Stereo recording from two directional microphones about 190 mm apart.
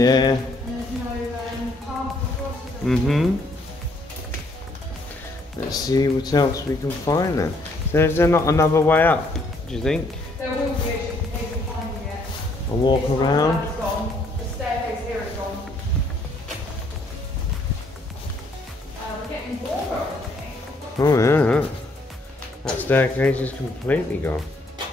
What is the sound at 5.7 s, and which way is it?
Speech, 20° left (ahead or behind).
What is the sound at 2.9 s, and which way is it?
Speech, centre (ahead or behind).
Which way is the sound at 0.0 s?
20° left (ahead or behind).